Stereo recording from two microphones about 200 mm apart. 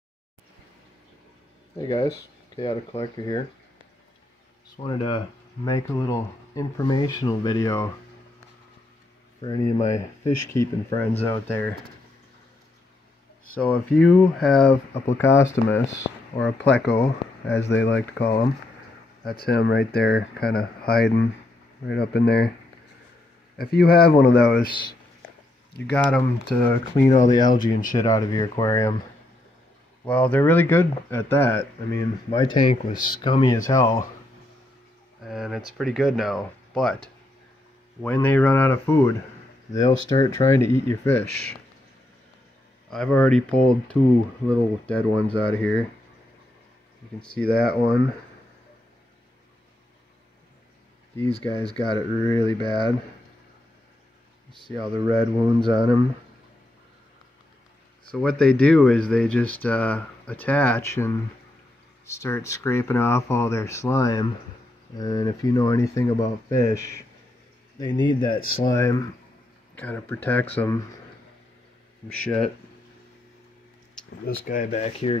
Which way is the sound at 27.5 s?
45° left (ahead or behind).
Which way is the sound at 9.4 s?
20° left (ahead or behind).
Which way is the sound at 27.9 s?
15° left (ahead or behind).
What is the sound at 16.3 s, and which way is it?
Speech, 60° left (ahead or behind).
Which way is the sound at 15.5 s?
15° left (ahead or behind).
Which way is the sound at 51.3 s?
25° left (ahead or behind).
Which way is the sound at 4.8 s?
25° left (ahead or behind).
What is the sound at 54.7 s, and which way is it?
Speech, 25° right (ahead or behind).